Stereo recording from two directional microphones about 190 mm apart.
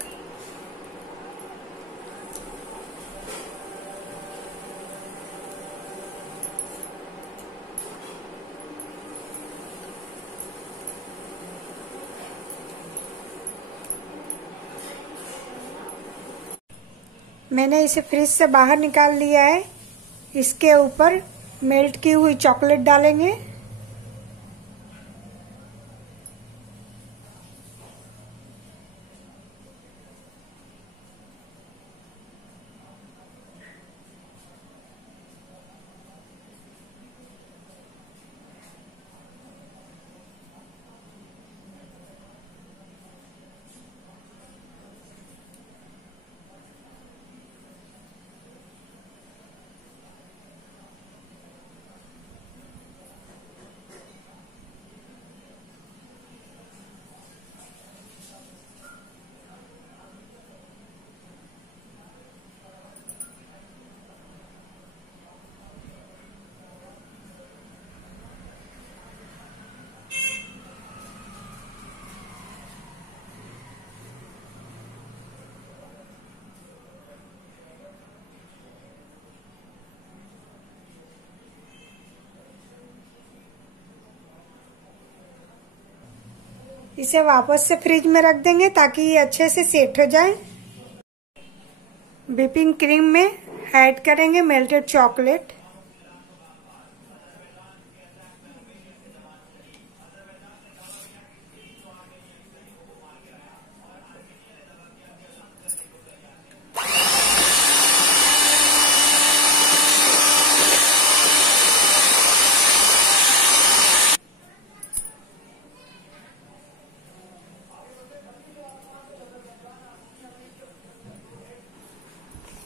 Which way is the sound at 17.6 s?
35° right (ahead or behind).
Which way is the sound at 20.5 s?
35° right (ahead or behind).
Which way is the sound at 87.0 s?
30° right (ahead or behind).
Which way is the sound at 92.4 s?
40° right (ahead or behind).